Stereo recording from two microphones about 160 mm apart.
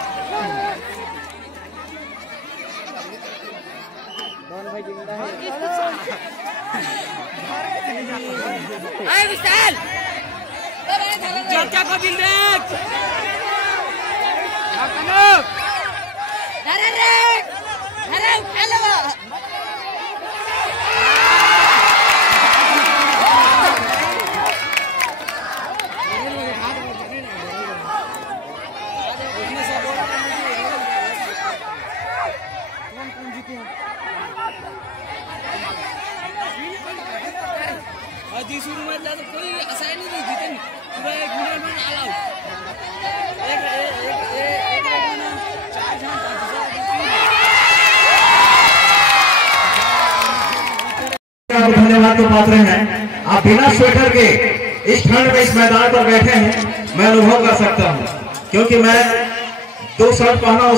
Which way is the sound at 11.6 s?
40° right (ahead or behind).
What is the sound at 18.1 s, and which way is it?
Speech, 65° right (ahead or behind).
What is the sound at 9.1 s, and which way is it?
Speech, 55° right (ahead or behind).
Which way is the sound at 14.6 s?
35° right (ahead or behind).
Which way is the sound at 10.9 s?
60° right (ahead or behind).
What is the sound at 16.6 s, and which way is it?
Speech, 60° right (ahead or behind).